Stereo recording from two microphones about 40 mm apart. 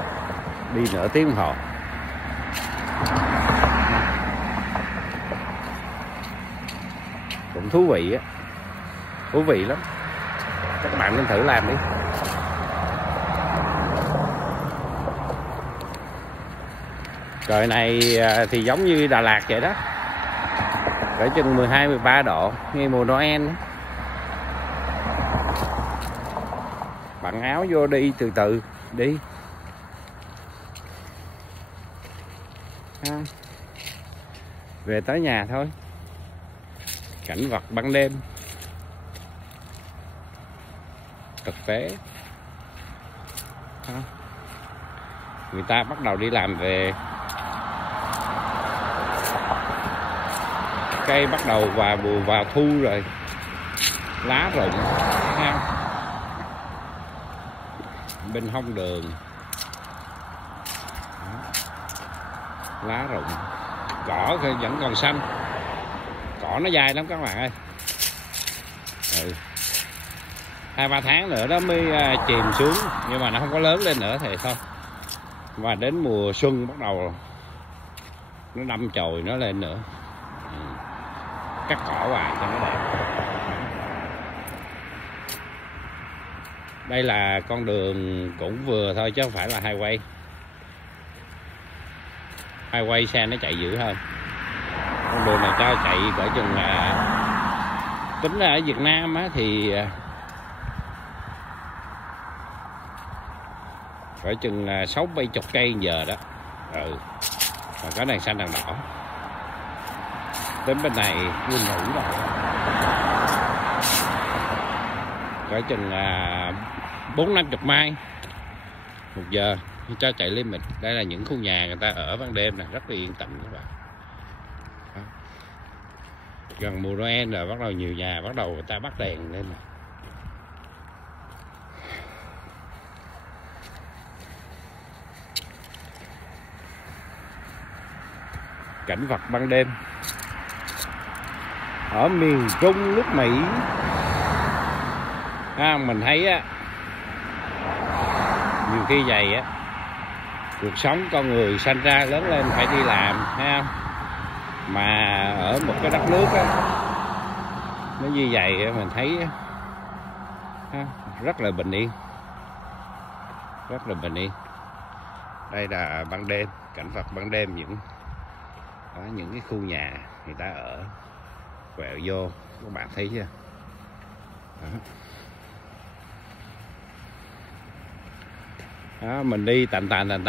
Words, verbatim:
Đi nửa tiếng đồng hồ. Cũng thú vị á, thú vị lắm. Các bạn nên thử làm đi. Trời này thì giống như Đà Lạt vậy đó, cỡ chừng mười hai mười ba độ, ngay mùa Noel. Bận áo vô đi, từ từ đi. À, về tới nhà thôi. Cảnh vật ban đêm thực tế. À, người ta bắt đầu đi làm về, cây bắt đầu vào vào thu rồi, lá rụng ha. Bên hông đường lá rụng, cỏ vẫn còn xanh, cỏ nó dai lắm các bạn ơi. Ừ. hai ba tháng nữa đó mới chìm xuống, nhưng mà nó không có lớn lên nữa thì thôi. Và đến mùa xuân bắt đầu nó đâm chồi nó lên nữa. Ừ. Cắt cỏ vào cho nó đẹp. Đây là con đường cũng vừa thôi chứ không phải là highway. Highway xe nó chạy dữ hơn. Con đường này cho chạy cỡ chừng là, tính là ở Việt Nam á, thì cỡ chừng là sáu bảy chục cây giờ đó. Ừ. Mà có đèn xanh đèn đỏ. Đến bên này nguyên hữu rồi. Cỡ chừng là bốn năm chục mai một giờ cho chạy limit. Đây là những khu nhà người ta ở ban đêm là rất là yên tĩnh các bạn. Đó. Gần mùa Noel rồi bắt đầu nhiều nhà bắt đầu người ta bắt đèn lên. Cảnh vật ban đêm ở miền Trung nước Mỹ. À, mình thấy á, nhiều khi vậy á, cuộc sống con người sanh ra lớn lên phải đi làm, thấy không? Mà ở một cái đất nước á, nó như vậy mình thấy á, rất là bình yên, rất là bình yên. Đây là ban đêm, cảnh vật ban đêm, những đó, những cái khu nhà người ta ở, quẹo vô các bạn thấy chưa? Đó. Đó, mình đi tàn tàn tàn tàn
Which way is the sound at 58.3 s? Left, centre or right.
Left.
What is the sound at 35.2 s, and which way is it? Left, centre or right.
Speech, left.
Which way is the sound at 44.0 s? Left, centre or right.
Left.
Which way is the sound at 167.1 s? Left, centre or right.
Right.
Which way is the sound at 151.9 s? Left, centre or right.
Left.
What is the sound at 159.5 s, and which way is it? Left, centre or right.
Vehicle, right.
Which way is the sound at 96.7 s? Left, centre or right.
Left.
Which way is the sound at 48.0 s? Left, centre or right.
Left.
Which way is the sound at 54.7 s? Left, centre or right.
Left.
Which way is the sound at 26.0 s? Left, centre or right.
Right.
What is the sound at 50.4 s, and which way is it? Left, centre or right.
Vehicle, left.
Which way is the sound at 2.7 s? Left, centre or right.
Right.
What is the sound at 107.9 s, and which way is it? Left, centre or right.
Speech, left.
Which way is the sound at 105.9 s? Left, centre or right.
Left.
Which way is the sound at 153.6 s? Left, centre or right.
Centre.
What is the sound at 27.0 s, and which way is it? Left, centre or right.
Speech, right.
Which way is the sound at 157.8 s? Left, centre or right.
Centre.